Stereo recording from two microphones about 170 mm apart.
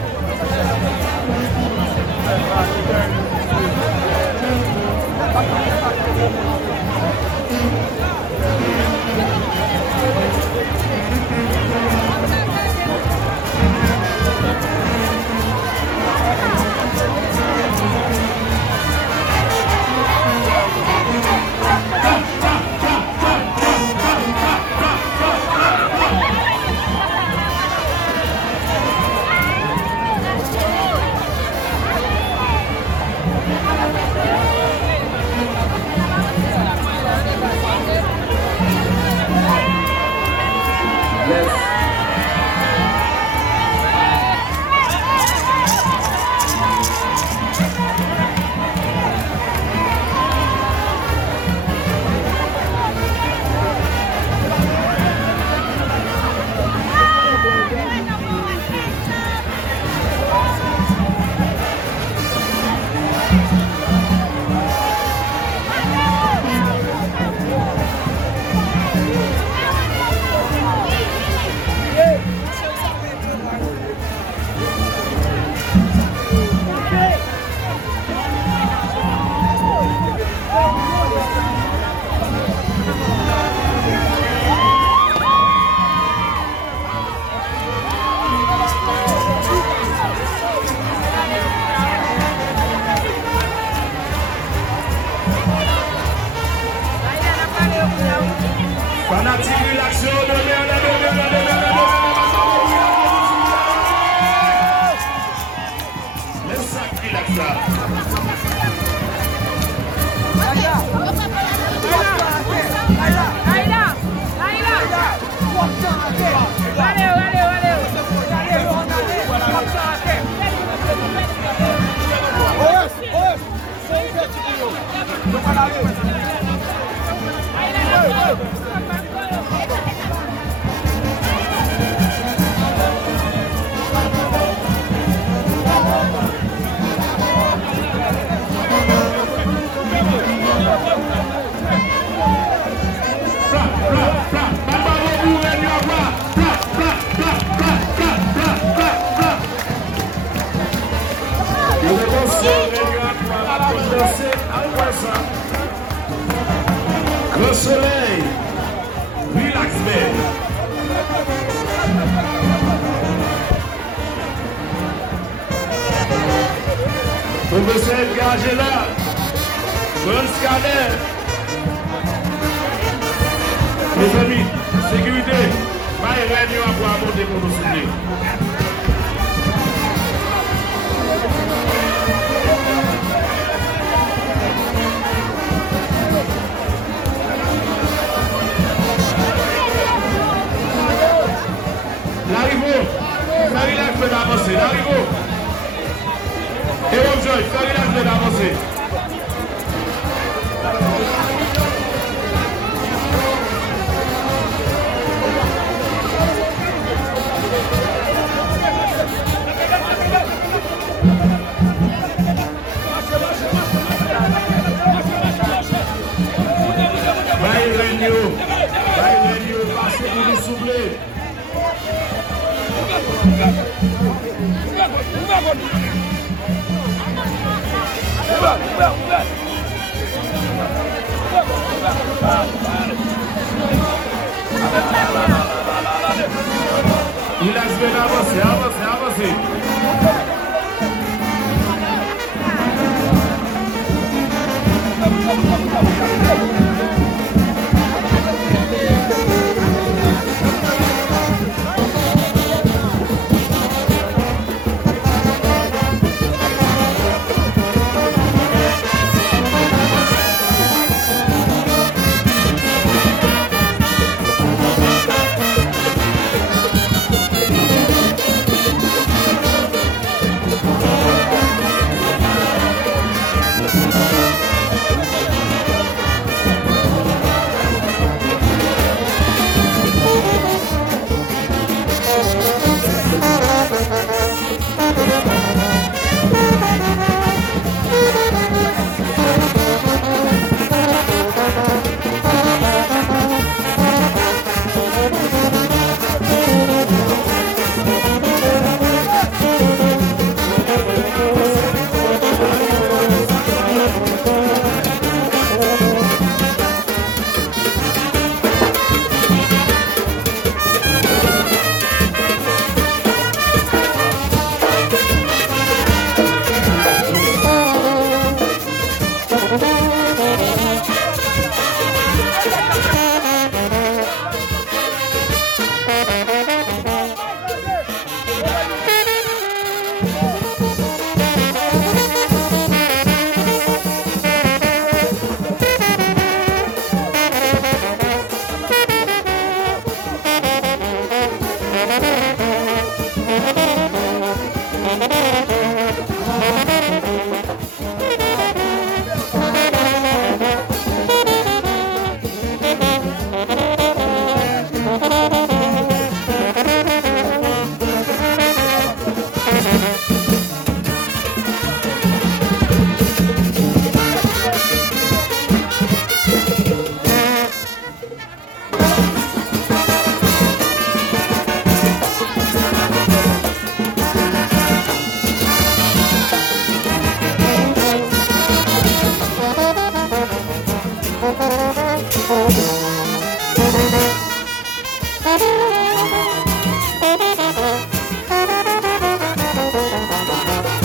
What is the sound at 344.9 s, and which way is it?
Music, 40° right (ahead or behind).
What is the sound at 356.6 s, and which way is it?
Brass instrument, 60° right (ahead or behind).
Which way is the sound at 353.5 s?
40° right (ahead or behind).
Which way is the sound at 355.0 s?
35° right (ahead or behind).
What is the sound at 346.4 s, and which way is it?
Brass instrument, 55° right (ahead or behind).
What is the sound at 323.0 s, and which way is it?
Music, 65° right (ahead or behind).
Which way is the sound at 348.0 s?
50° right (ahead or behind).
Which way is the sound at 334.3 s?
60° right (ahead or behind).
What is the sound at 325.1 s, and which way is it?
Music, 25° right (ahead or behind).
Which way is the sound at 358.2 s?
65° right (ahead or behind).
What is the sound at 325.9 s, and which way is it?
Brass instrument, 60° right (ahead or behind).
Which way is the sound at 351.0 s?
35° right (ahead or behind).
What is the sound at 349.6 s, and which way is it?
Music, 65° right (ahead or behind).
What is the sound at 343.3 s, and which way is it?
Brass instrument, 45° right (ahead or behind).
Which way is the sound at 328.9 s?
65° right (ahead or behind).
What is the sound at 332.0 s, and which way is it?
Music, 35° left (ahead or behind).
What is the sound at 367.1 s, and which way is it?
Music, 70° right (ahead or behind).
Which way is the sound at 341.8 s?
60° right (ahead or behind).